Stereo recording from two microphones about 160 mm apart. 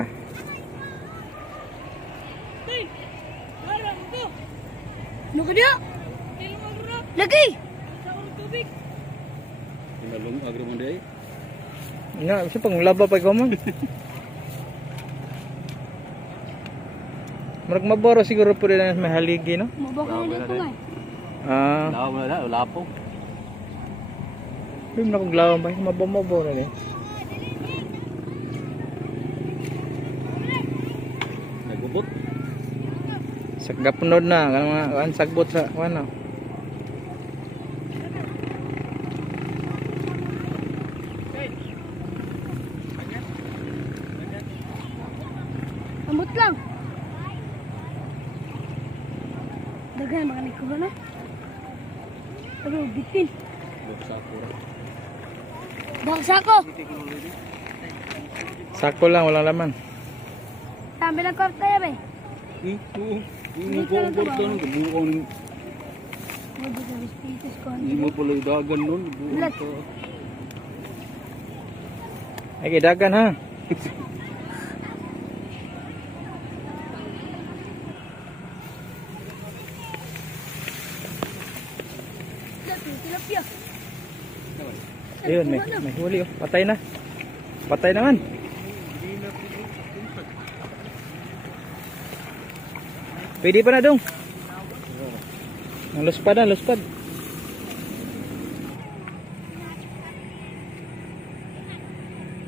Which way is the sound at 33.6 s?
30° right (ahead or behind).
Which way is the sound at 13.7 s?
90° right.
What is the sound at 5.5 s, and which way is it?
Speech, 70° left (ahead or behind).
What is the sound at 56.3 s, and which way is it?
Speech, 40° right (ahead or behind).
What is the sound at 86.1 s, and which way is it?
Speech, 10° right (ahead or behind).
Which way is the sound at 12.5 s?
15° right (ahead or behind).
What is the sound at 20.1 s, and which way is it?
Speech, 30° right (ahead or behind).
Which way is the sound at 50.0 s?
45° right (ahead or behind).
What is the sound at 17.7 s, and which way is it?
Speech, 25° right (ahead or behind).